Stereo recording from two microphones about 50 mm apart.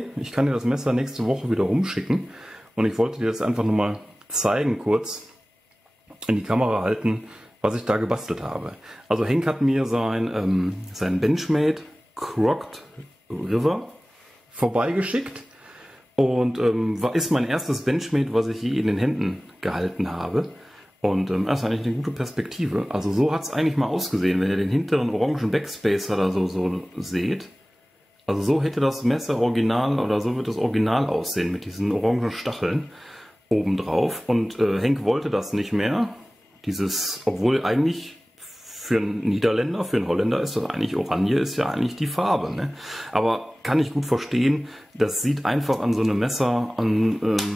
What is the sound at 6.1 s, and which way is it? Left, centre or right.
Speech, centre.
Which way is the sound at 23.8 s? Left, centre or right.
Centre.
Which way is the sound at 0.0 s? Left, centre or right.
Centre.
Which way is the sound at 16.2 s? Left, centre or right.
Centre.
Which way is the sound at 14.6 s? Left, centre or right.
Right.